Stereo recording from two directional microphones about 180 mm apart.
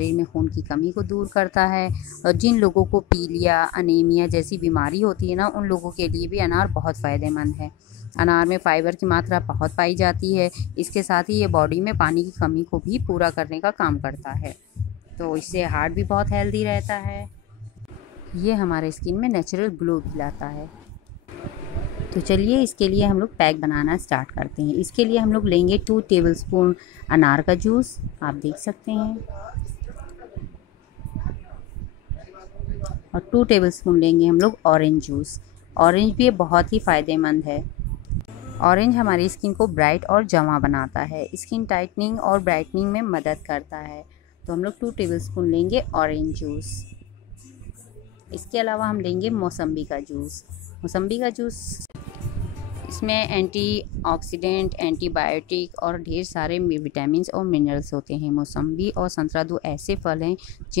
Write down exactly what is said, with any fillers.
शरीर में खून की कमी को दूर करता है। और जिन लोगों को पीलिया, अनीमिया जैसी बीमारी होती है ना, उन लोगों के लिए भी अनार बहुत फ़ायदेमंद है। अनार में फ़ाइबर की मात्रा बहुत पाई जाती है। इसके साथ ही ये बॉडी में पानी की कमी को भी पूरा करने का काम करता है, तो इससे हार्ट भी बहुत हेल्दी रहता है। ये हमारे स्किन में नेचुरल ग्लो भी लाता है। तो चलिए इसके लिए हम लोग पैक बनाना स्टार्ट करते हैं। इसके लिए हम लोग लेंगे टू टेबलस्पून अनार का जूस, आप देख सकते हैं, और टू टेबलस्पून लेंगे हम लोग ऑरेंज जूस। ऑरेंज भी बहुत ही फ़ायदेमंद है। ऑरेंज हमारी स्किन को ब्राइट और जमा बनाता है, स्किन टाइटनिंग और ब्राइटनिंग में मदद करता है। तो हम लोग टू टेबलस्पून लेंगे ऑरेंज जूस। इसके अलावा हम लेंगे मौसम्बी का जूस। मौसम्बी का जूस, इसमें एंटीऑक्सीडेंट, एंटीबायोटिक और ढेर सारे विटामिन और मिनरल्स होते हैं। मौसम्बी और संतरा दो ऐसे फल हैं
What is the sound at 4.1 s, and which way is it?
Speech, 15° left (ahead or behind).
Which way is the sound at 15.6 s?
30° left (ahead or behind).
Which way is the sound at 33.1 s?
35° left (ahead or behind).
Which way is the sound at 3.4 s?
40° left (ahead or behind).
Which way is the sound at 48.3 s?
30° left (ahead or behind).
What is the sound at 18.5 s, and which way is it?
Speech, 40° left (ahead or behind).